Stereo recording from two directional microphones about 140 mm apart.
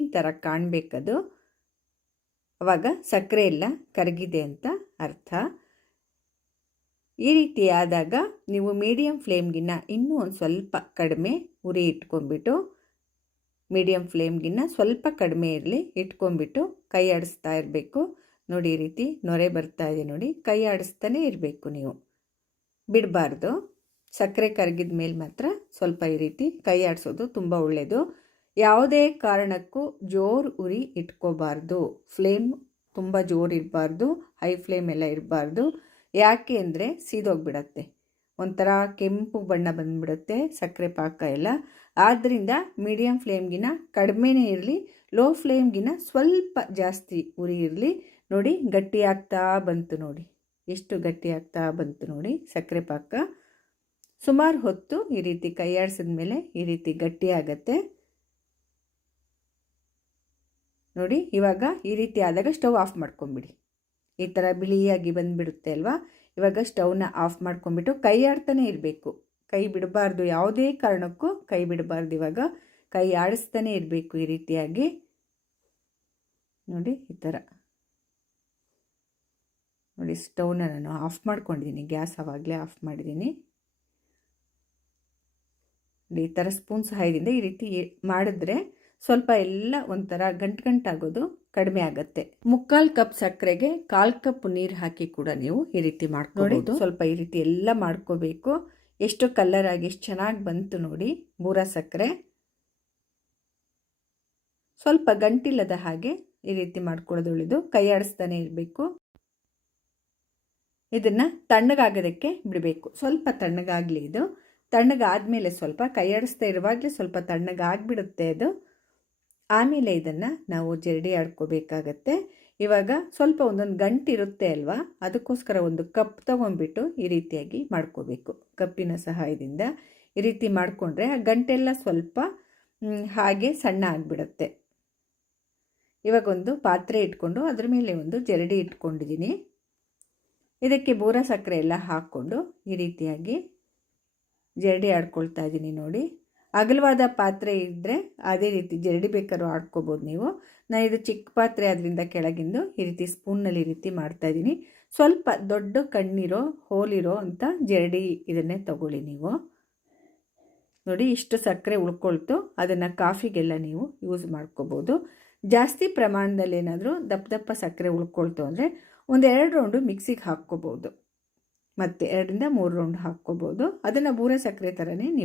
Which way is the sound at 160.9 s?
15° left (ahead or behind).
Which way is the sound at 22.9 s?
20° left (ahead or behind).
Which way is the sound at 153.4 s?
15° left (ahead or behind).